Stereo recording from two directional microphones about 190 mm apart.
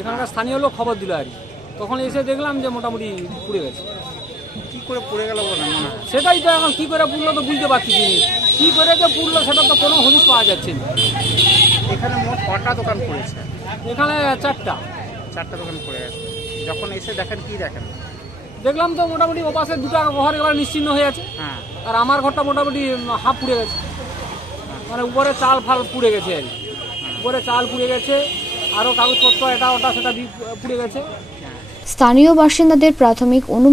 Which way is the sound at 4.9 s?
15° left (ahead or behind).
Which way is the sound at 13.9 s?
Centre (ahead or behind).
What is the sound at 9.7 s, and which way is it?
Speech, 10° left (ahead or behind).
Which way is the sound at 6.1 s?
Centre (ahead or behind).